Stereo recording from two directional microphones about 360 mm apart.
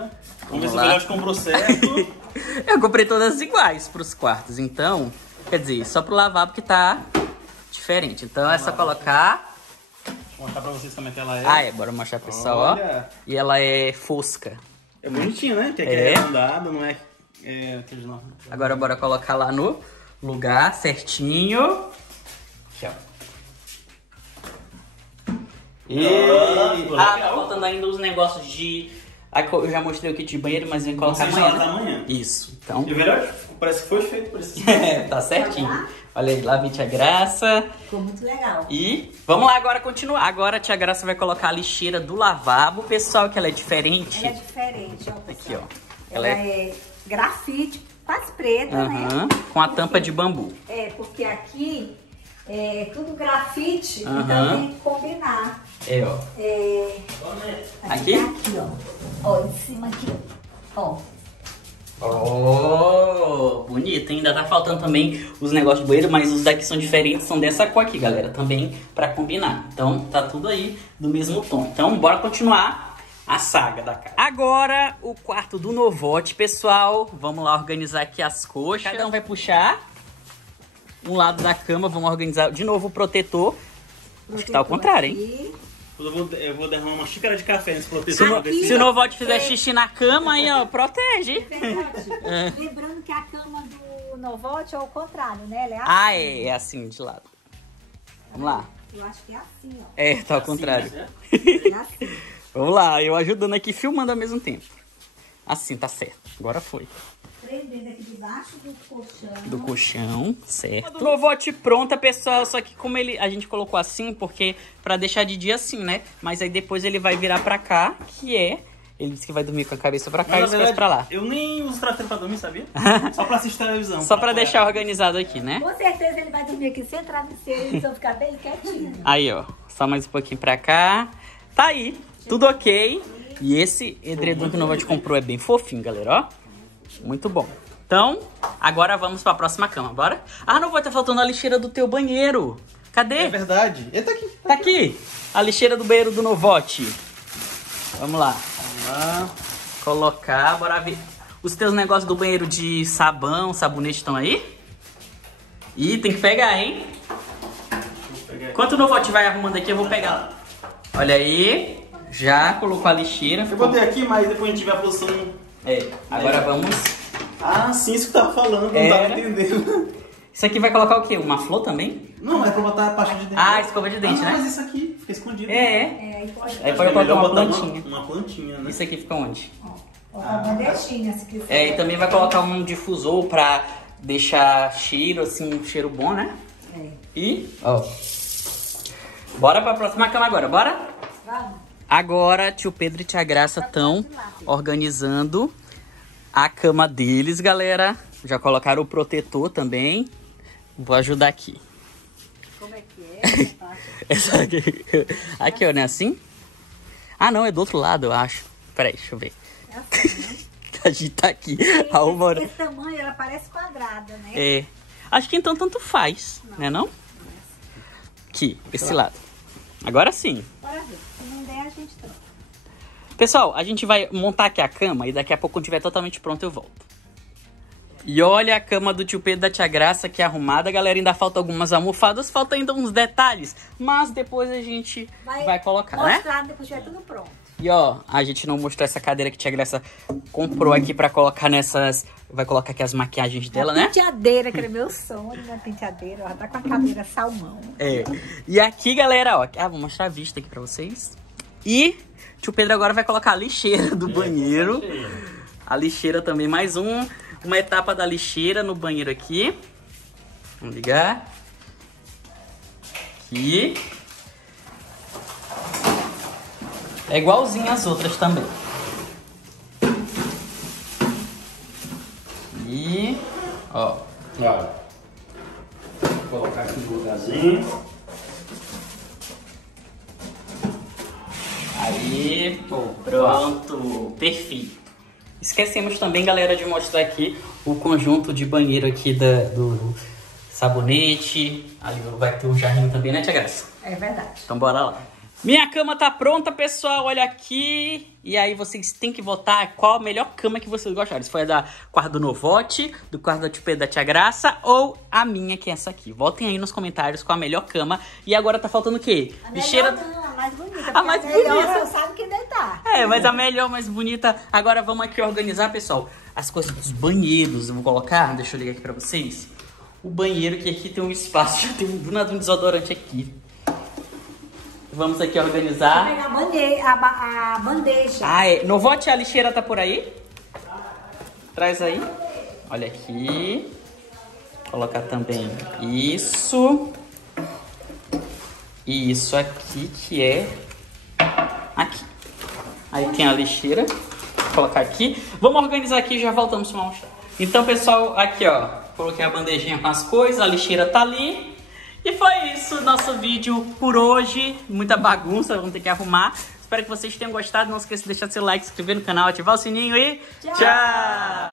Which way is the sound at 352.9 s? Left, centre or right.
Centre.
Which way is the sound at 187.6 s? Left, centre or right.
Centre.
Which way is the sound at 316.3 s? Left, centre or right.
Centre.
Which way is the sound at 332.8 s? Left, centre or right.
Left.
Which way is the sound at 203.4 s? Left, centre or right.
Centre.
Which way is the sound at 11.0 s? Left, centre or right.
Centre.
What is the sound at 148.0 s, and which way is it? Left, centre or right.
A woman's voice, centre.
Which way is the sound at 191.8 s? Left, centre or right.
Centre.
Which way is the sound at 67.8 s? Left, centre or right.
Centre.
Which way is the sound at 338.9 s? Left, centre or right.
Centre.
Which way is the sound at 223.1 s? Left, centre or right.
Centre.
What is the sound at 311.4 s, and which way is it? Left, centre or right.
A woman's voice, centre.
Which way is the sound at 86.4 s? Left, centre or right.
Left.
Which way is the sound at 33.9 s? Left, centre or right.
Left.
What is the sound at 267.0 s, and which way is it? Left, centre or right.
Speech, centre.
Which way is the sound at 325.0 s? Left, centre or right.
Centre.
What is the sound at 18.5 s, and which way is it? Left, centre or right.
Speech, centre.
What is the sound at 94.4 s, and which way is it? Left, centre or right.
Speech, centre.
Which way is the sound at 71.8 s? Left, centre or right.
Centre.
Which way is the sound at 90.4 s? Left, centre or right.
Centre.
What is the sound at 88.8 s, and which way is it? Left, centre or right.
A man's voice, centre.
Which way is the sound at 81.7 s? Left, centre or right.
Centre.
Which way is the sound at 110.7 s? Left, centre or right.
Centre.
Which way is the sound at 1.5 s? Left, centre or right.
Centre.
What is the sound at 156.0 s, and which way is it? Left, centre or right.
A woman's voice, centre.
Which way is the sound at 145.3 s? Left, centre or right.
Centre.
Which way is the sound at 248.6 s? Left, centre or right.
Centre.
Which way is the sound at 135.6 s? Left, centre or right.
Centre.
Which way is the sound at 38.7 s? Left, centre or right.
Centre.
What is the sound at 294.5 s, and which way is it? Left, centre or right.
Speech, centre.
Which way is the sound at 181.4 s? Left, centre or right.
Centre.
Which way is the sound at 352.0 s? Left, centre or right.
Centre.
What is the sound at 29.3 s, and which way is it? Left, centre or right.
A man's voice, centre.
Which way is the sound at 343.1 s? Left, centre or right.
Centre.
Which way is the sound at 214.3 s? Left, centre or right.
Centre.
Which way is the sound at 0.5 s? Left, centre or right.
Left.